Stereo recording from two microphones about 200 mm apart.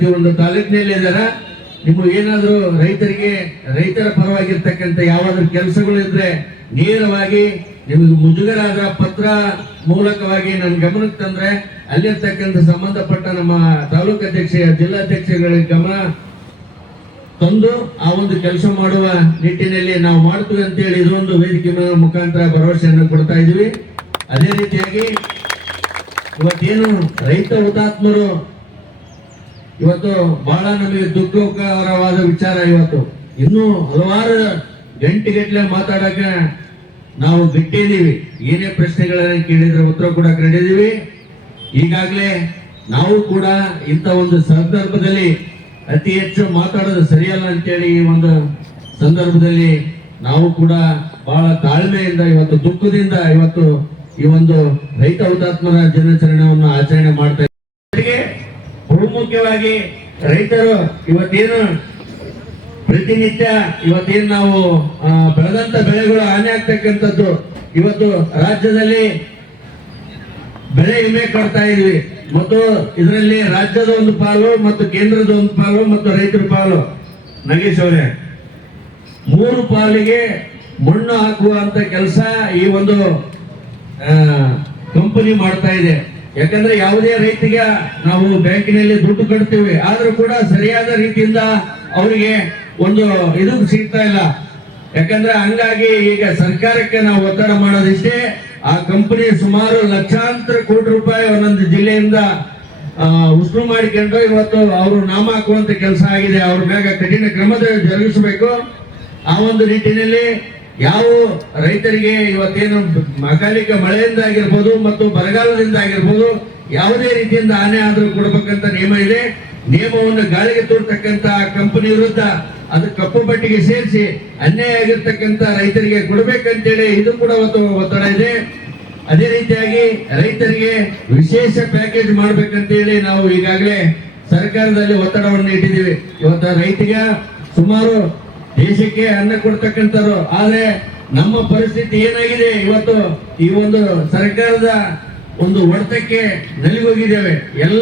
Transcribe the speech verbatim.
ಒಂದು ತಾಲೂಕಿನಲ್ಲಿ ಇದಾರೆ. ನಿಮಗೆ ಏನಾದರೂ ರೈತರಿಗೆ ರೈತರ ಪರವಾಗಿರ್ತಕ್ಕಂಥ ಯಾವಾದ್ರೂ ಕೆಲಸಗಳು ಇದ್ರೆ ನೇರವಾಗಿ ನಿಮಗೆ ಮುಜುಗರ ಆದ ಪತ್ರ ಮೂಲಕವಾಗಿ ನನ್ನ ಗಮನಕ್ಕೆ ತಂದ್ರೆ ಅಲ್ಲಿರ್ತಕ್ಕಂಥ ಸಂಬಂಧಪಟ್ಟ ನಮ್ಮ ತಾಲೂಕು ಅಧ್ಯಕ್ಷ ಜಿಲ್ಲಾಧ್ಯಕ್ಷಗಳಿಗೆ ಗಮನ ತಂದು ಆ ಒಂದು ಕೆಲಸ ಮಾಡುವ ನಿಟ್ಟಿನಲ್ಲಿ ನಾವು ಮಾಡ್ತೀವಿ ಅಂತೇಳಿ ಇದೊಂದು ವೇದಿಕೆ ಮುಖಾಂತರ ಭರವಸೆಯನ್ನು ಕೊಡ್ತಾ ಇದೀವಿ. ಅದೇ ರೀತಿಯಾಗಿ ಇವತ್ತೇನು ರೈತ ಹುತಾತ್ಮರು ಇವತ್ತು ಬಹಳ ನಮಗೆ ದುಃಖಕರವಾದ ವಿಚಾರ. ಇವತ್ತು ಇನ್ನೂ ಹಲವಾರು ಗಂಟೆಗಟ್ಟಲೆ ಮಾತಾಡಕ ನಾವು ಗಟ್ಟಿದ್ದೀವಿ. ಏನೇ ಪ್ರಶ್ನೆಗಳನ್ನ ಕೇಳಿದ್ರೆ ಉತ್ತರ ಕೊಡಕ್ಕೆ ರೆಡಿದೀವಿ. ಈಗಾಗಲೇ ನಾವು ಕೂಡ ಇಂಥ ಒಂದು ಸಂದರ್ಭದಲ್ಲಿ ಅತಿ ಹೆಚ್ಚು ಮಾತಾಡೋದು ಸರಿಯಲ್ಲ ಅಂತೇಳಿ ಈ ಒಂದು ಸಂದರ್ಭದಲ್ಲಿ ನಾವು ಕೂಡ ಬಹಳ ತಾಳ್ಮೆಯಿಂದ ಇವತ್ತು ದುಃಖದಿಂದ ಇವತ್ತು ಈ ಒಂದು ರೈತ ಹುತಾತ್ಮರ ದಿನಾಚರಣೆಯನ್ನು ಆಚರಣೆ ಮಾಡ್ತಾ ಇದ್ದೀವಿ. ಬಹುಮುಖ್ಯವಾಗಿ ರೈತರು ಇವತ್ತೇನು ಪ್ರತಿನಿತ್ಯ ಇವತ್ತೇನು ನಾವು ಬೆಳೆದಂತ ಬೆಳೆಗಳು ಹಾನಿ ಆಗ್ತಕ್ಕಂಥದ್ದು ಇವತ್ತು ರಾಜ್ಯದಲ್ಲಿ ಬೆಳೆ ವಿಮೆ ಕೊಡ್ತಾ ಇದೀವಿ ಮತ್ತು ಇದರಲ್ಲಿ ರಾಜ್ಯದ ಒಂದು ಪಾಲು ಮತ್ತು ಕೇಂದ್ರದ ಒಂದು ಪಾಲು ಮತ್ತು ರೈತರ ಪಾಲು ನಗೇಶ್ ಅವರೇ ಮೂರು ಪಾಲಿಗೆ ಮಣ್ಣು ಹಾಕುವಂತ ಕೆಲಸ ಈ ಒಂದು ಕಂಪನಿ ಮಾಡ್ತಾ ಇದೆ. ಯಾಕಂದ್ರೆ ಯಾವುದೇ ರೈತಿಗೆ ನಾವು ಬ್ಯಾಂಕಿನಲ್ಲಿ ದುಡ್ಡು ಕಟ್ತೀವಿ, ಆದ್ರೂ ಕೂಡ ಸರಿಯಾದ ರೀತಿಯಿಂದ ಅವರಿಗೆ ಒಂದು ಇದು ಸಿಗ್ತಾ ಇಲ್ಲ. ಯಾಕಂದ್ರೆ ಹಂಗಾಗಿ ಈಗ ಸರ್ಕಾರಕ್ಕೆ ನಾವು ಒತ್ತಡ ಮಾಡೋದಿಷ್ಟೇ. ಆ ಕಂಪನಿ ಸುಮಾರು ಲಕ್ಷಾಂತರ ಕೋಟಿ ರೂಪಾಯಿ ಒಂದೊಂದು ಜಿಲ್ಲೆಯಿಂದ ಉಸುಲು ಮಾಡಿಕೊಂಡು ಇವತ್ತು ಅವರು ನಾಮ ಹಾಕುವಂತ ಕೆಲಸ ಆಗಿದೆ. ಅವ್ರ ಮ್ಯಾಗ ಕಠಿಣ ಕ್ರಮದ ಜರುಗಿಸಬೇಕು. ಆ ಒಂದು ನಿಟ್ಟಿನಲ್ಲಿ ಯಾವ ರೈತರಿಗೆ ಇವತ್ತೇನು ಅಕಾಲಿಕ ಮಳೆಯಿಂದ ಆಗಿರ್ಬೋದು ಮತ್ತು ಬರಗಾಲದಿಂದ ಆಗಿರ್ಬೋದು ಯಾವುದೇ ರೀತಿಯಿಂದ ಹಾನಿ ಆದ್ರೂ ಕೊಡಬೇಕಂತ ನಿಯಮ ಇದೆ. ನಿಯಮವನ್ನು ಗಾಳಿಗೆ ತೋರ್ತಕ್ಕಂತ ಕಂಪನಿ ವಿರುದ್ಧ ಅದು ಕಪ್ಪು ಪಟ್ಟಿಗೆ ಸೇರಿಸಿ ಅನ್ಯಾಯ ಆಗಿರ್ತಕ್ಕಂಥ ರೈತರಿಗೆ ಕೊಡಬೇಕಂತೇಳಿ ಇದು ಕೂಡ ಒತ್ತಡ ಇದೆ. ಅದೇ ರೀತಿಯಾಗಿ ರೈತರಿಗೆ ವಿಶೇಷ ಪ್ಯಾಕೇಜ್ ಮಾಡ್ಬೇಕಂತೇಳಿ ನಾವು ಈಗಾಗಲೇ ಸರ್ಕಾರದಲ್ಲಿ ಒತ್ತಡವನ್ನು ಇಟ್ಟಿದ್ದೀವಿ. ಇವತ್ತು ರೈತಿಗೆ ಸುಮಾರು ದೇಶಕ್ಕೆ ಅನ್ನ ಕೊಡ್ತಕ್ಕಂಥವ್ರು, ಆದ್ರೆ ನಮ್ಮ ಪರಿಸ್ಥಿತಿ ಏನಾಗಿದೆ ಇವತ್ತು ಈ ಒಂದು ಸರ್ಕಾರದ ಒಂದು ಹೊಡೆತಕ್ಕೆ ನಲಿಗೋಗಿದ್ದೇವೆ. ಎಲ್ಲ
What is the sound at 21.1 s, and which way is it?
A man's voice, 55° left (ahead or behind).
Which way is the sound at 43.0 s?
55° left (ahead or behind).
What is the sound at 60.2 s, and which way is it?
A man's voice, 60° left (ahead or behind).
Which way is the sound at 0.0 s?
55° left (ahead or behind).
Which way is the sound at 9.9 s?
55° left (ahead or behind).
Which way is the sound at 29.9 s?
55° left (ahead or behind).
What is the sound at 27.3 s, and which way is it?
A man's voice, 55° left (ahead or behind).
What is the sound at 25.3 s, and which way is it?
Speech, 10° left (ahead or behind).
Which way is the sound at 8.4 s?
55° left (ahead or behind).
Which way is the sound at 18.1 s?
55° left (ahead or behind).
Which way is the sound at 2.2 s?
55° left (ahead or behind).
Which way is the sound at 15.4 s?
55° left (ahead or behind).